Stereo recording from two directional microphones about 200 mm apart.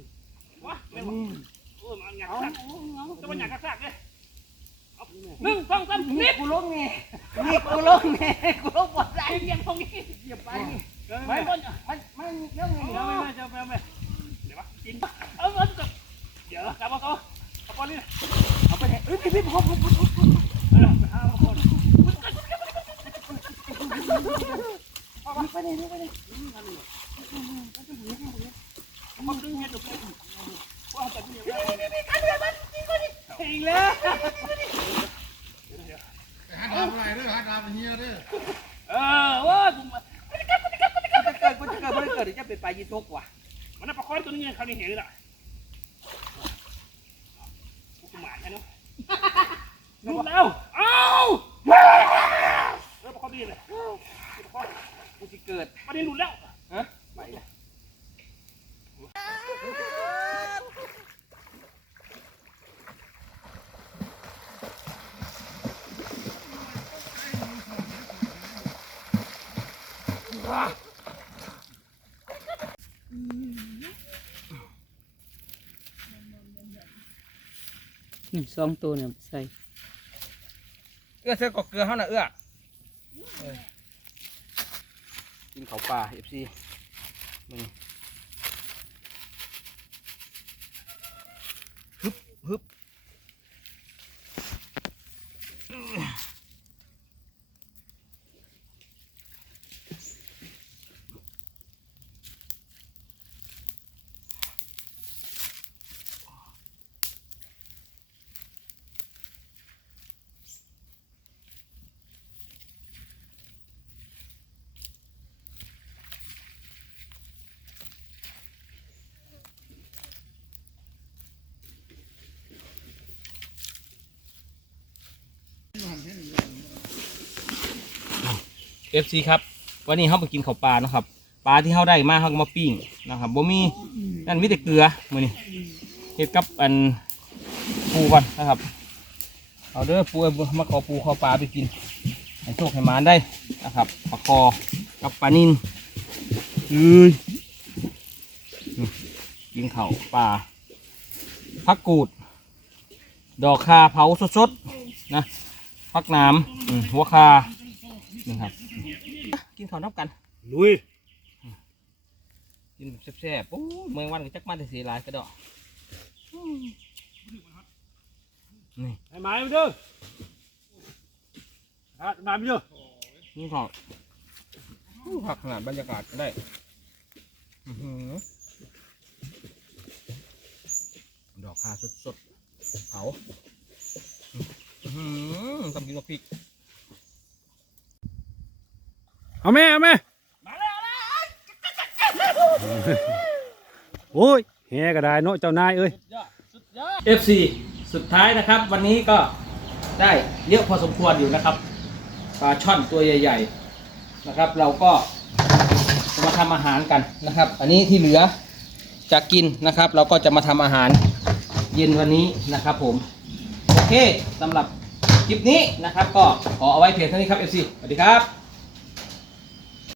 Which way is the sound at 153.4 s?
15° left (ahead or behind).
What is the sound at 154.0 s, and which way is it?
Speech, 15° left (ahead or behind).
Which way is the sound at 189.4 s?
5° left (ahead or behind).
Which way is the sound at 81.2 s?
10° left (ahead or behind).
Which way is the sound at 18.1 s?
30° left (ahead or behind).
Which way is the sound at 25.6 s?
Centre (ahead or behind).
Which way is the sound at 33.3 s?
10° left (ahead or behind).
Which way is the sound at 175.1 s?
15° left (ahead or behind).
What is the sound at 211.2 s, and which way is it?
Speech, centre (ahead or behind).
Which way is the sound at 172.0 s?
30° right (ahead or behind).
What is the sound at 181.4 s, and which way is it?
Speech, 25° left (ahead or behind).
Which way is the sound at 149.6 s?
15° left (ahead or behind).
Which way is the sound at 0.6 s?
10° left (ahead or behind).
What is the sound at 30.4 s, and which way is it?
Splash, 30° left (ahead or behind).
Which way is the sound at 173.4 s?
15° left (ahead or behind).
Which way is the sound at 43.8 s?
5° left (ahead or behind).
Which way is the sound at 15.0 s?
10° left (ahead or behind).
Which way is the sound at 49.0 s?
25° left (ahead or behind).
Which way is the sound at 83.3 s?
20° left (ahead or behind).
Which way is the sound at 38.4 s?
5° left (ahead or behind).